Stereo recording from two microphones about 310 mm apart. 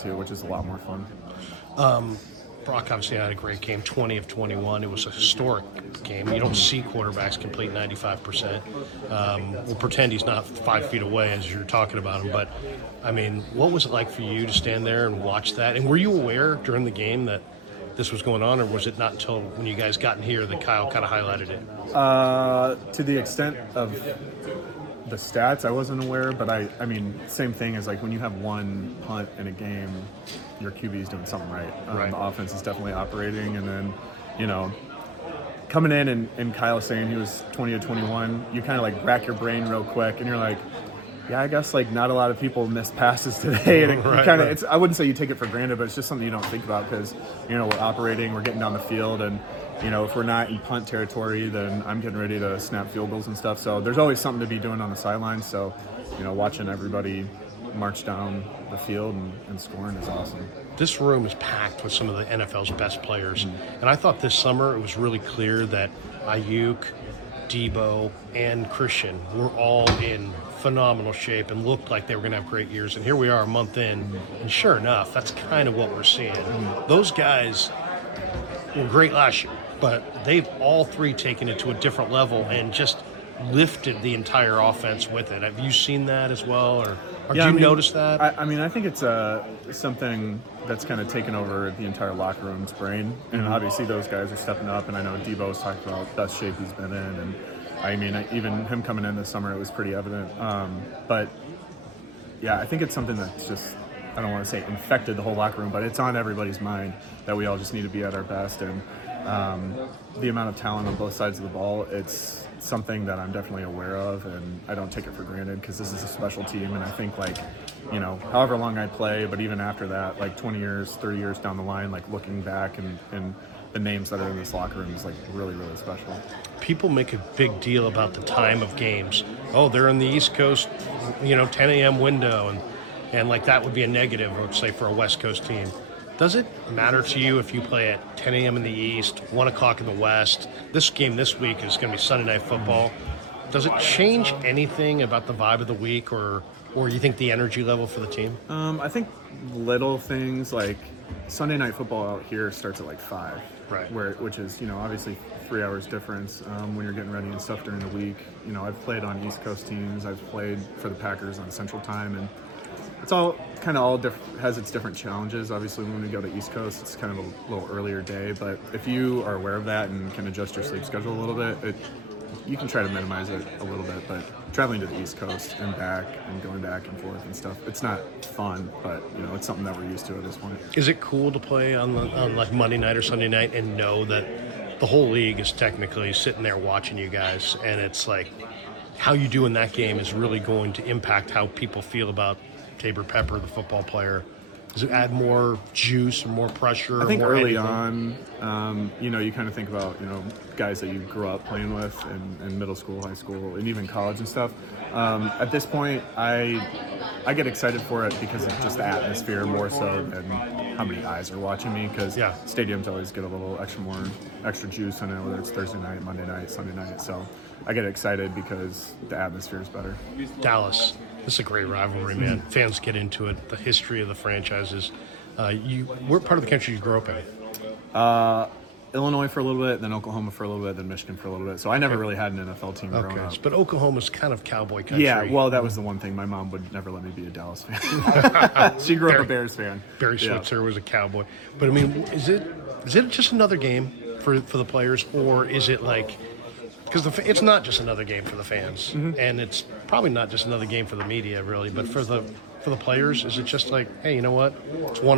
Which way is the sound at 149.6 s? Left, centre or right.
Centre.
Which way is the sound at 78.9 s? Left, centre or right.
Right.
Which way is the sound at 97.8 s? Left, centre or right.
Centre.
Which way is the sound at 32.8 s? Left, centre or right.
Centre.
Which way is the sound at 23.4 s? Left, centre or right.
Centre.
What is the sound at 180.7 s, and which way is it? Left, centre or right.
A man's voice, right.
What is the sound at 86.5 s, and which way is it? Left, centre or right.
A man's voice, right.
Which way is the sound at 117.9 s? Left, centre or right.
Centre.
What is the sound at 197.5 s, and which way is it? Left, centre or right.
Speech, centre.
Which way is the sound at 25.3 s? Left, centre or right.
Centre.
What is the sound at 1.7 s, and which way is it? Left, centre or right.
Speech, right.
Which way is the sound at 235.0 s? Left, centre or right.
Centre.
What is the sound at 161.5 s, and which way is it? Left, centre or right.
Speech, centre.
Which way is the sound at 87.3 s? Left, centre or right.
Right.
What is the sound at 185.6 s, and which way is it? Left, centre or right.
A man's voice, right.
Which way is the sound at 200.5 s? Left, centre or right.
Centre.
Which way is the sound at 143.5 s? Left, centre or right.
Right.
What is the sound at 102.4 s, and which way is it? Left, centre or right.
Speech, centre.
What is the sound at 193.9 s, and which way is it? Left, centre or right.
Speech, right.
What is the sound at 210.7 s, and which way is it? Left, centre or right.
Speech, centre.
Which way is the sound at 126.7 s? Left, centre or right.
Right.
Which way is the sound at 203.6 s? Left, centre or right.
Centre.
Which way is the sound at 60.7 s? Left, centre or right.
Right.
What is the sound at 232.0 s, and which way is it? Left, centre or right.
Speech, centre.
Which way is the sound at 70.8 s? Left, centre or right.
Right.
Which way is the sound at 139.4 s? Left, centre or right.
Right.